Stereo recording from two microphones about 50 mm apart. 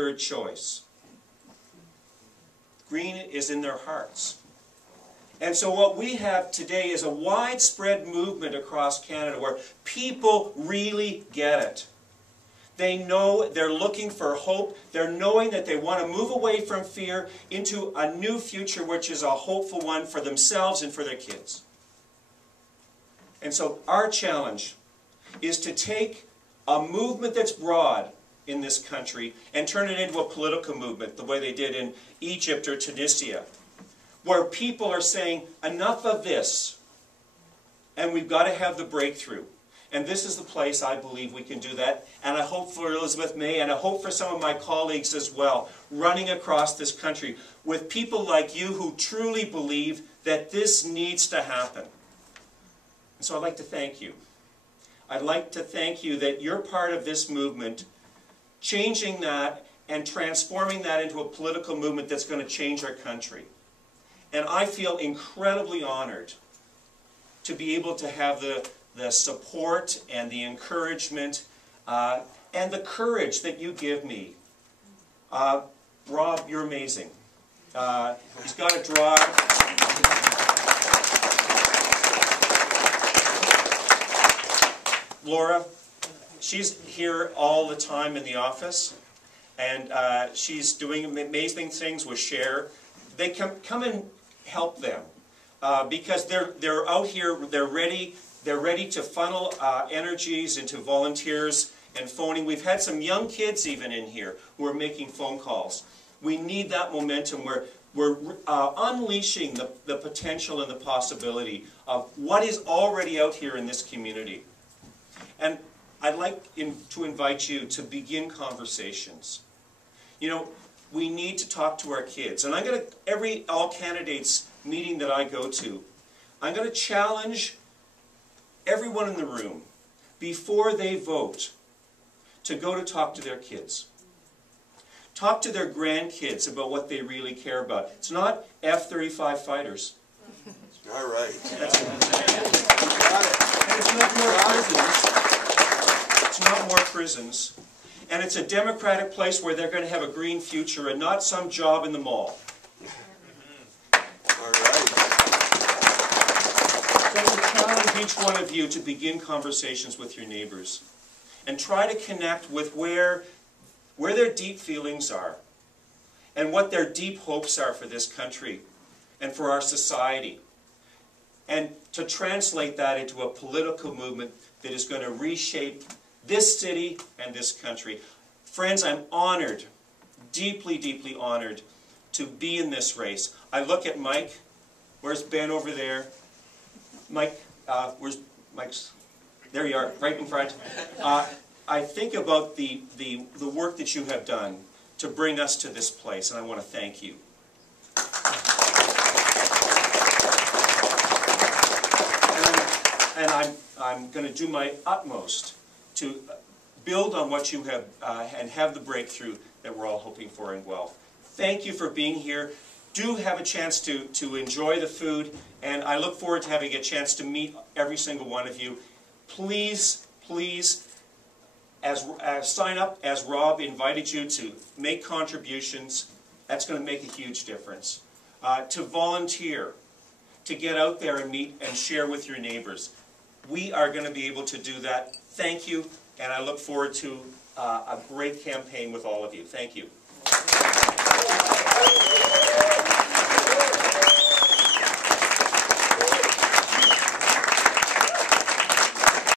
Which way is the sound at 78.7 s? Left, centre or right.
Right.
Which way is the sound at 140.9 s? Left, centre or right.
Left.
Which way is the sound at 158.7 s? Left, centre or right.
Centre.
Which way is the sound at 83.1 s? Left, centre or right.
Left.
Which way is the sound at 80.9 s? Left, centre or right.
Right.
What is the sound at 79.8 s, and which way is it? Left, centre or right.
Clapping, right.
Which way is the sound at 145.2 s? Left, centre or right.
Left.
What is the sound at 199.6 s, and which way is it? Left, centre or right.
Applause, left.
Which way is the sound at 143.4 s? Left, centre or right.
Left.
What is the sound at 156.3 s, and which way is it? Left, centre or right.
Applause, left.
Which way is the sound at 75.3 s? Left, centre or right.
Centre.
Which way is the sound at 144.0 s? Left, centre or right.
Left.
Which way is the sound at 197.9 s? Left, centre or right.
Left.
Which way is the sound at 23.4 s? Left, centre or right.
Centre.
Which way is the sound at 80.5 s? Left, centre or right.
Right.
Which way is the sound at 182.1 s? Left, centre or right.
Centre.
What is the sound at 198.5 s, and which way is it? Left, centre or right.
Clapping, left.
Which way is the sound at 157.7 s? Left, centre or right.
Left.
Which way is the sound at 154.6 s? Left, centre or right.
Left.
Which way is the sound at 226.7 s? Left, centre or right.
Centre.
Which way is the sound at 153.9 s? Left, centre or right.
Left.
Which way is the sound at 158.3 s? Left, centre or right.
Left.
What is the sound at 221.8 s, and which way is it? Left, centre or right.
Speech, centre.